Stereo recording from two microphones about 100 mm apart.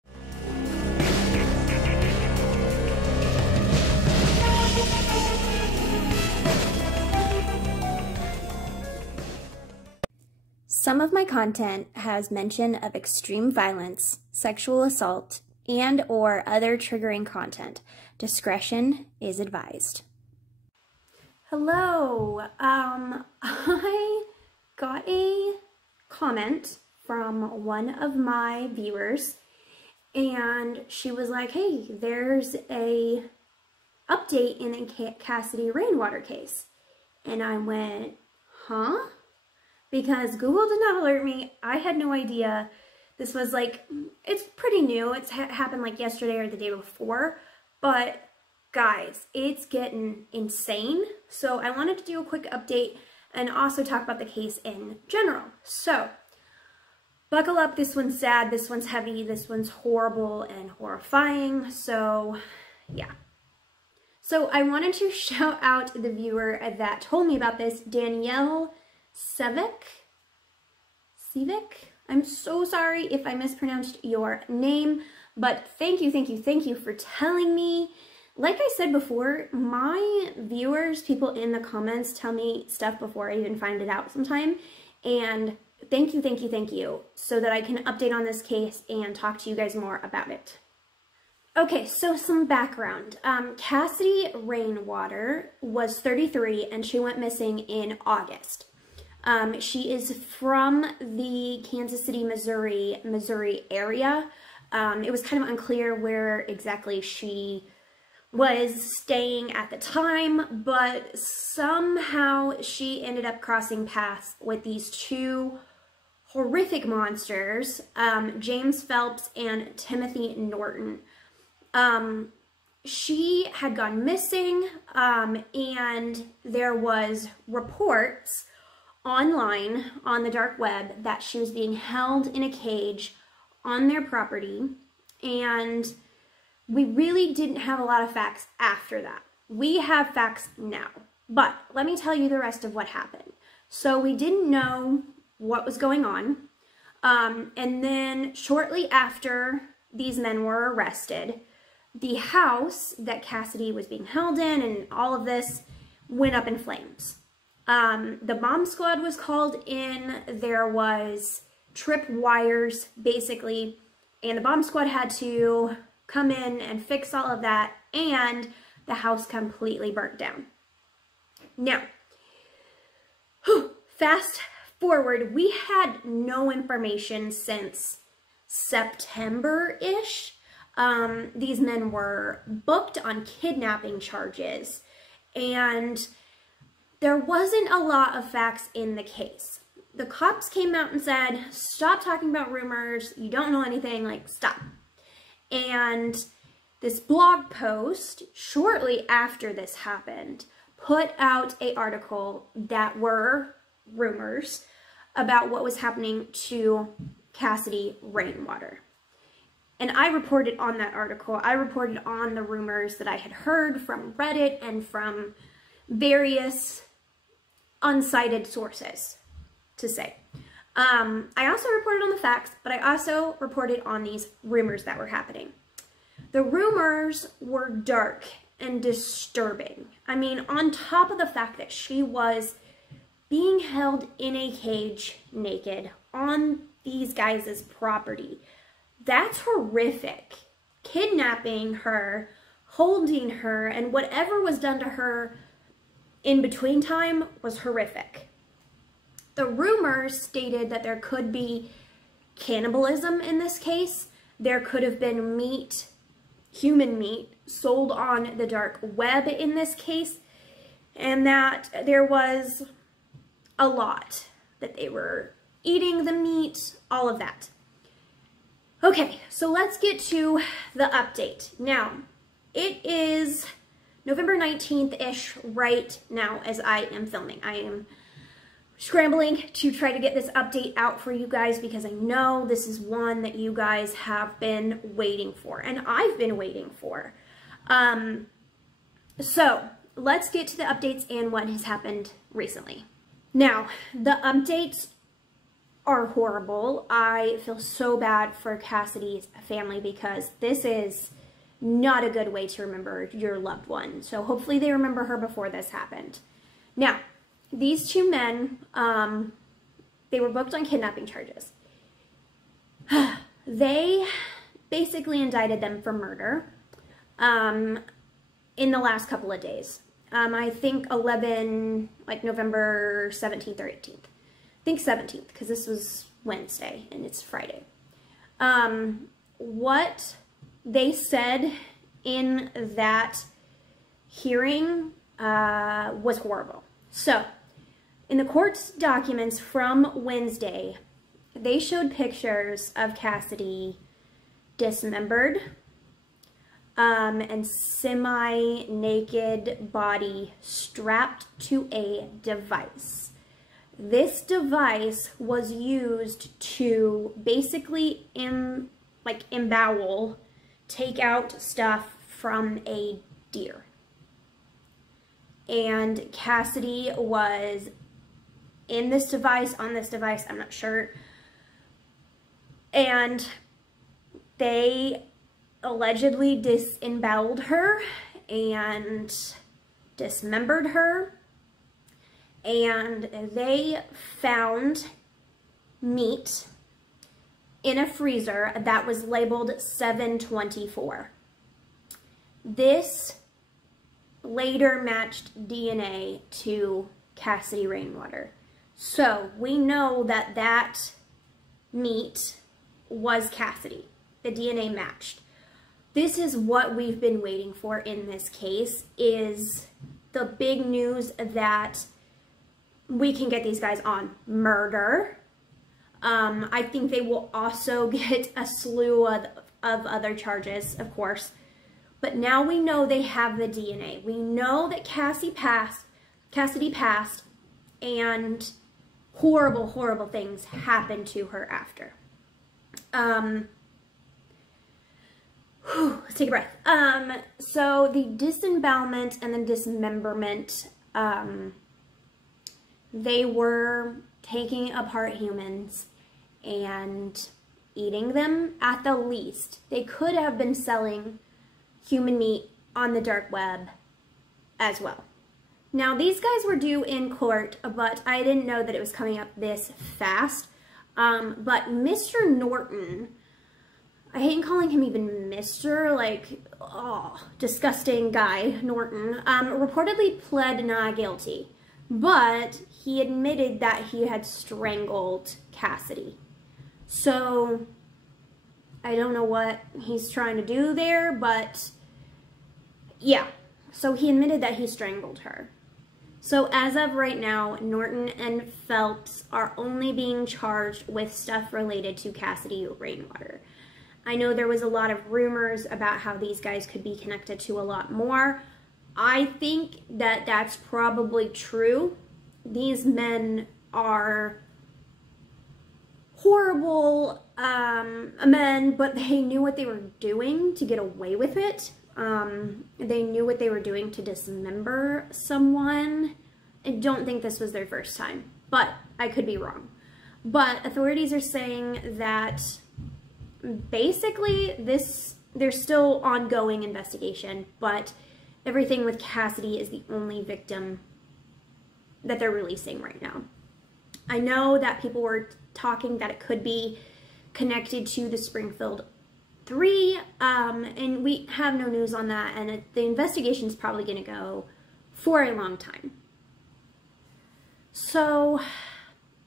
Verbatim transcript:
Some of my content has mention of extreme violence, sexual assault, and or other triggering content. Discretion is advised. Hello, um, I got a comment from one of my viewers, and she was like, hey, there's a update in the Cassidy Rainwater case. And I went, huh? Because Google did not alert me. I had no idea. This was like, it's pretty new. It's ha happened like yesterday or the day before. But guys, it's getting insane. So I wanted to do a quick update and also talk about the case in general. So buckle up. This one's sad. This one's heavy. This one's horrible and horrifying. So yeah. So I wanted to shout out the viewer that told me about this, Danielle Sevik, Sevik. I'm so sorry if I mispronounced your name, but thank you, thank you, thank you for telling me. Like I said before, my viewers, people in the comments, tell me stuff before I even find it out sometime, and thank you, thank you, thank you, so that I can update on this case and talk to you guys more about it. Okay, so some background. Um, Cassidy Rainwater was thirty-three and she went missing in August. Um, she is from the Kansas City, Missouri, Missouri area. Um, it was kind of unclear where exactly she was staying at the time, but somehow she ended up crossing paths with these two horrific monsters, um, James Phelps and Timothy Norton. Um, she had gone missing, um, and there was reports online on the dark web that she was being held in a cage on their property, and we really didn't have a lot of facts after that. We have facts now, but let me tell you the rest of what happened. So we didn't know what was going on, um, and then shortly after these men were arrested, the house that Cassidy was being held in and all of this went up in flames. Um, the bomb squad was called in, there was trip wires basically, and the bomb squad had to come in and fix all of that, and the house completely burnt down. Now, whew, fast forward, we had no information since September-ish. Um, these men were booked on kidnapping charges, and there wasn't a lot of facts in the case. The cops came out and said, stop talking about rumors, you don't know anything, like, stop. And this blog post, shortly after this happened, put out an article that were rumors about what was happening to Cassidy Rainwater. And I reported on that article. I reported on the rumors that I had heard from Reddit and from various unsighted sources, to say. Um, I also reported on the facts, but I also reported on these rumors that were happening. The rumors were dark and disturbing. I mean, on top of the fact that she was being held in a cage naked on these guys' property, that's horrific. Kidnapping her, holding her, and whatever was done to her in between time was horrific. The rumors stated that there could be cannibalism in this case. There could have been meat, human meat, sold on the dark web in this case, and that there was a lot, that they were eating the meat, all of that. Okay, so let's get to the update. Now, it is November nineteenth-ish right now as I am filming. I am scrambling to try to get this update out for you guys because I know this is one that you guys have been waiting for, and I've been waiting for. Um, So let's get to the updates and what has happened recently. Now, the updates are horrible. I feel so bad for Cassidy's family because this is not a good way to remember your loved one. So hopefully they remember her before this happened. Now, these two men, um, they were booked on kidnapping charges. They basically indicted them for murder um, in the last couple of days. Um, I think eleven, like November seventeenth or eighteenth. I think seventeenth, because this was Wednesday and it's Friday. Um, what they said in that hearing uh, was horrible. So, in the court's documents from Wednesday, they showed pictures of Cassidy dismembered, Um, and semi-naked body strapped to a device. This device was used to basically em, like embowel, take out stuff from a deer. And Cassidy was in this device, on this device, I'm not sure. And they allegedly disemboweled her and dismembered her, and they found meat in a freezer that was labeled seven twenty-four. This later matched D N A to Cassidy Rainwater. So we know that that meat was Cassidy. The D N A matched. This is what we've been waiting for in this case, is the big news that we can get these guys on murder. Um, I think they will also get a slew of, of other charges, of course. But now we know they have the D N A. We know that Cassie passed, Cassidy passed, and horrible, horrible things happened to her after. Um... Whew, let's take a breath. Um, so the disembowelment and the dismemberment, um, they were taking apart humans and eating them at the least. They could have been selling human meat on the dark web as well. Now, these guys were due in court, but I didn't know that it was coming up this fast. Um, but Mister Norton, I hate calling him even Mister, like, oh, disgusting guy, Norton, um, reportedly pled not guilty, but he admitted that he had strangled Cassidy. So, I don't know what he's trying to do there, but, yeah. So, he admitted that he strangled her. So, as of right now, Norton and Phelps are only being charged with stuff related to Cassidy Rainwater. I know there was a lot of rumors about how these guys could be connected to a lot more. I think that that's probably true. These men are horrible um, men, but they knew what they were doing to get away with it. Um, they knew what they were doing to dismember someone. I don't think this was their first time, but I could be wrong. But authorities are saying that basically this, there's still ongoing investigation, but everything with Cassidy is the only victim that they're releasing right now. I know that people were talking that it could be connected to the Springfield three, um, and we have no news on that, and it, the investigation is probably going to go for a long time. So,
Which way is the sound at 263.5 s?
10° left (ahead or behind).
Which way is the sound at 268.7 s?
Centre (ahead or behind).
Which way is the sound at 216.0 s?
5° left (ahead or behind).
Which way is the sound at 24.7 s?
15° right (ahead or behind).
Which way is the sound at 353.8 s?
5° left (ahead or behind).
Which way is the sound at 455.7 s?
10° right (ahead or behind).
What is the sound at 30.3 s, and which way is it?
A woman's voice, 10° right (ahead or behind).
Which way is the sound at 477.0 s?
5° right (ahead or behind).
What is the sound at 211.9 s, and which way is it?
A woman's voice, 15° left (ahead or behind).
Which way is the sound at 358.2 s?
5° left (ahead or behind).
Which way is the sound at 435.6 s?
Centre (ahead or behind).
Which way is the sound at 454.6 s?
5° left (ahead or behind).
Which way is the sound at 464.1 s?
10° right (ahead or behind).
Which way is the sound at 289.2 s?
5° left (ahead or behind).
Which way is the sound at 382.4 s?
Centre (ahead or behind).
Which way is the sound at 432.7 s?
5° left (ahead or behind).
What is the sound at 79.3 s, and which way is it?
Speech, 15° right (ahead or behind).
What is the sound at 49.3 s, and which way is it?
Speech, 15° right (ahead or behind).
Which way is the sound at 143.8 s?
5° left (ahead or behind).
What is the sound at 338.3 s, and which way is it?
A woman's voice, 5° left (ahead or behind).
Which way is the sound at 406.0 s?
5° left (ahead or behind).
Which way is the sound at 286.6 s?
5° left (ahead or behind).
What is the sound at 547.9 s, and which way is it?
Speech, 5° left (ahead or behind).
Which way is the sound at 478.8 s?
10° right (ahead or behind).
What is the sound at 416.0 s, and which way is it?
A woman's voice, 5° left (ahead or behind).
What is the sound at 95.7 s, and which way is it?
A woman's voice, 5° left (ahead or behind).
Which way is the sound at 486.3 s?
5° left (ahead or behind).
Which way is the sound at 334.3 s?
5° left (ahead or behind).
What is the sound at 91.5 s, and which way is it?
A woman's voice, 5° left (ahead or behind).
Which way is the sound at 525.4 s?
Centre (ahead or behind).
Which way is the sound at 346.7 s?
5° left (ahead or behind).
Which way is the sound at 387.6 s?
Centre (ahead or behind).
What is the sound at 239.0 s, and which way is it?
A woman's voice, 5° left (ahead or behind).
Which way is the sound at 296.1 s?
5° left (ahead or behind).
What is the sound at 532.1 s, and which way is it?
A woman's voice, 10° left (ahead or behind).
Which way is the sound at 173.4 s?
Centre (ahead or behind).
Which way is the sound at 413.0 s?
5° left (ahead or behind).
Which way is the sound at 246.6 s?
Centre (ahead or behind).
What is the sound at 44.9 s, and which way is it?
A woman's voice, 15° right (ahead or behind).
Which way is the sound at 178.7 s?
Centre (ahead or behind).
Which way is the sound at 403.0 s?
5° left (ahead or behind).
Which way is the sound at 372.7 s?
Centre (ahead or behind).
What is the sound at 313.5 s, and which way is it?
A woman's voice, centre (ahead or behind).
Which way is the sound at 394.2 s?
5° left (ahead or behind).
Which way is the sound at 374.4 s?
5° left (ahead or behind).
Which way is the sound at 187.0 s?
Centre (ahead or behind).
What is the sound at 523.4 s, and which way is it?
A woman's voice, 5° left (ahead or behind).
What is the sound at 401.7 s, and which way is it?
A woman's voice, 5° left (ahead or behind).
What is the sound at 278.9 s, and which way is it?
A woman's voice, centre (ahead or behind).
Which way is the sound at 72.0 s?
10° right (ahead or behind).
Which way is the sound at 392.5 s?
Centre (ahead or behind).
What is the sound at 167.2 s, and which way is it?
A woman's voice, 5° left (ahead or behind).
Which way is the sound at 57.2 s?
10° right (ahead or behind).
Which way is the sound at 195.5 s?
5° left (ahead or behind).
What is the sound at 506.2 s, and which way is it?
A woman's voice, centre (ahead or behind).